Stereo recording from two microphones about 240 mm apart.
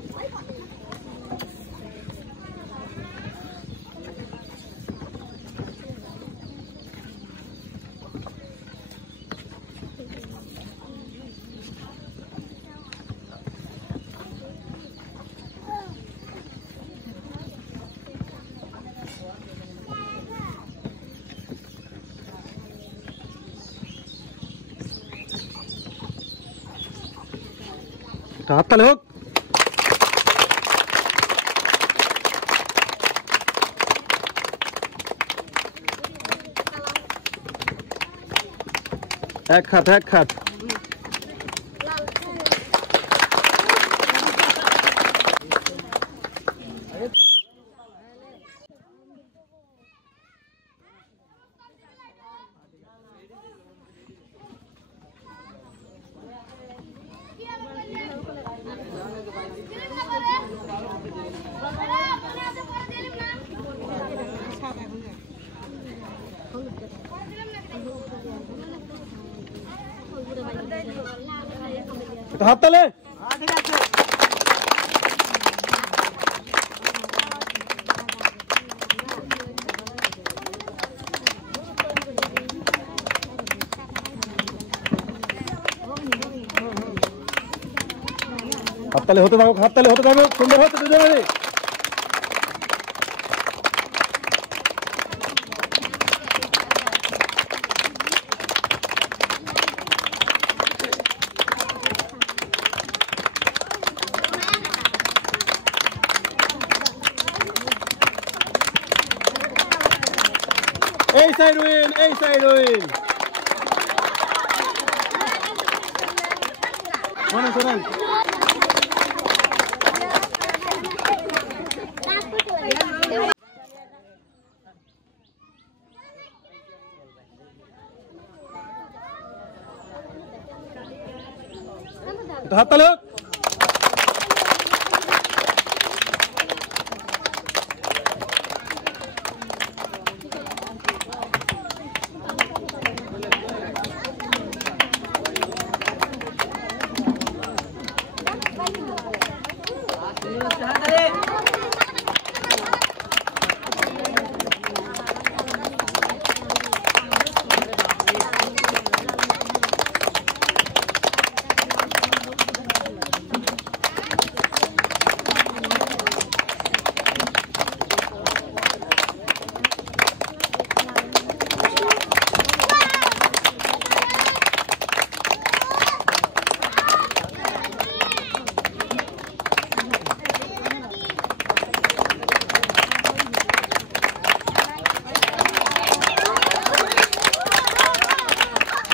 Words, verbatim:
হাততালি হোক। এক হাত এক হাত হাত তালে হাততালি হতে থাকুক, হাততালি হতে থাকুক, সুন্দর হতে যাবে। এই সাইড উইন, এই সাইড উইন। মানে শোনেন হাততালি হোক।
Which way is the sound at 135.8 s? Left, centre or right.
Centre.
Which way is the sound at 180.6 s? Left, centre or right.
Centre.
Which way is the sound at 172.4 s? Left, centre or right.
Centre.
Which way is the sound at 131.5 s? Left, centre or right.
Centre.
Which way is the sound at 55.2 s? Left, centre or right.
Centre.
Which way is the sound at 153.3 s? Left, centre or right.
Centre.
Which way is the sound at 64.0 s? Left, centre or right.
Centre.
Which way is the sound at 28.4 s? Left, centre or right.
Centre.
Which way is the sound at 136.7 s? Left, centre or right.
Centre.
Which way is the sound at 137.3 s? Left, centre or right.
Centre.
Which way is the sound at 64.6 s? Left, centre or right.
Centre.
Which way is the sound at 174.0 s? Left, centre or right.
Centre.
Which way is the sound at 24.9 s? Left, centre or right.
Centre.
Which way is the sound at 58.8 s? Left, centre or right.
Centre.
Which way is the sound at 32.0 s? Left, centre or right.
Centre.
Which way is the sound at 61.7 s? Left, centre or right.
Centre.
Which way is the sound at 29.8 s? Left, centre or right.
Centre.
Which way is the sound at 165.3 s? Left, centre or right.
Centre.